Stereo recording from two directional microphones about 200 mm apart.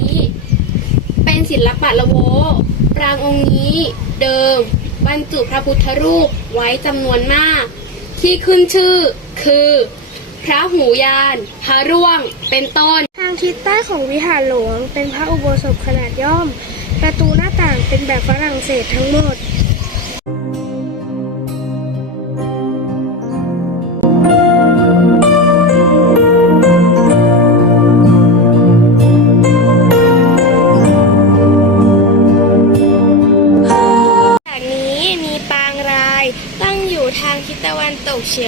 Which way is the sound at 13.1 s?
20° right (ahead or behind).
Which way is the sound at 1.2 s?
45° left (ahead or behind).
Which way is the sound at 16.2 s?
30° right (ahead or behind).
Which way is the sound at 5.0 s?
40° left (ahead or behind).